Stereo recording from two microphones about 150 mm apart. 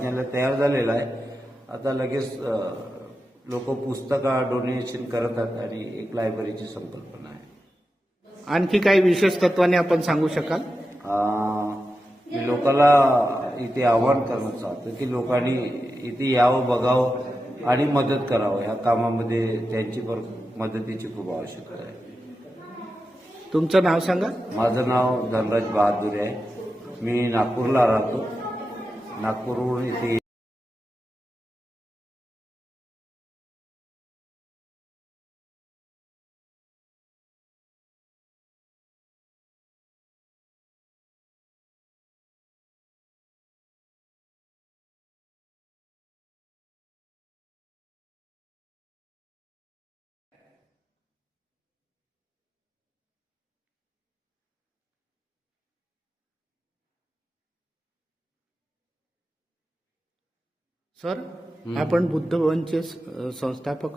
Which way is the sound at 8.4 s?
Centre (ahead or behind).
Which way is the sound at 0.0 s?
20° right (ahead or behind).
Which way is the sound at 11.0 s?
15° right (ahead or behind).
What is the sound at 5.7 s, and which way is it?
A man's voice, 20° right (ahead or behind).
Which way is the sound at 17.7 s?
20° right (ahead or behind).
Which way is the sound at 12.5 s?
20° right (ahead or behind).